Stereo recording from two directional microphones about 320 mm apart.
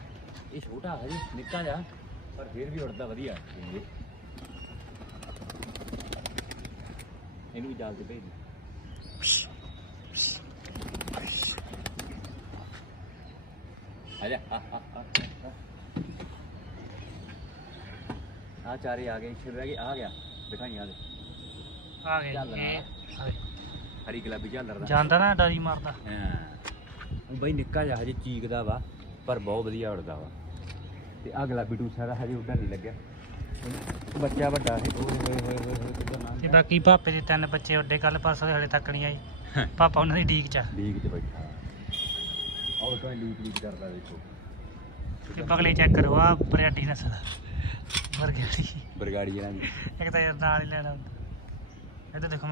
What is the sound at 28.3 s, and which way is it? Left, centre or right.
A man's voice, centre.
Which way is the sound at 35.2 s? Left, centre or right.
Centre.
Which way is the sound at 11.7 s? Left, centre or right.
Centre.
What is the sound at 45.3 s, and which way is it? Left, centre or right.
Speech, centre.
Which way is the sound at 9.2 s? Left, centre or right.
Centre.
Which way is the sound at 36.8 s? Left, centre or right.
Centre.